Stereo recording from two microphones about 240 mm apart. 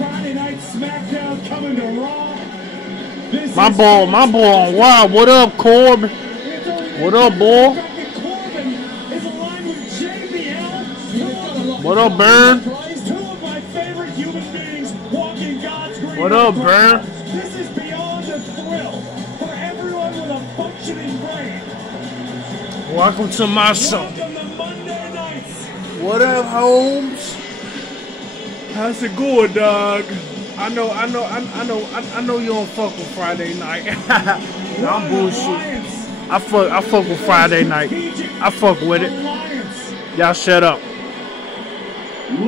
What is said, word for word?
Friday Night SmackDown coming to Raw. This my boy, my boy on Wild. What up, Corb? What up, boy? What up, Burn? Two of my favorite human beings walking God's green. What up, Burn? This is beyond a thrill for everyone with a functioning brain. Welcome to my show. Welcome to Monday Nights. What up, Holmes? How's it going, dog? I know, I know, I, I know, I, I know you don't fuck with Friday night. No, I'm bullshit. I fuck, I fuck with Friday night. I fuck with it. Y'all shut up.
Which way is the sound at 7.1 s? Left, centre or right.
Centre.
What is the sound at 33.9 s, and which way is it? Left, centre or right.
Speech, centre.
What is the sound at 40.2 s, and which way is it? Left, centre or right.
Speech, centre.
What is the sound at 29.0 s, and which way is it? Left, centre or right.
Speech, centre.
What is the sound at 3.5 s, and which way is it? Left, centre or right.
A man's voice, centre.